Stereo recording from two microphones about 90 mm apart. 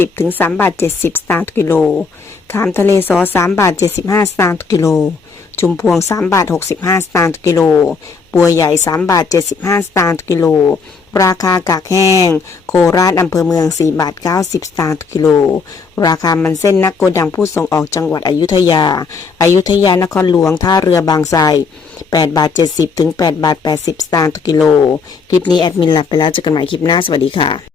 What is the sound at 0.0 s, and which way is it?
Speech, 20° left (ahead or behind).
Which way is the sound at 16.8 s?
30° left (ahead or behind).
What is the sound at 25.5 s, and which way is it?
Speech, 55° left (ahead or behind).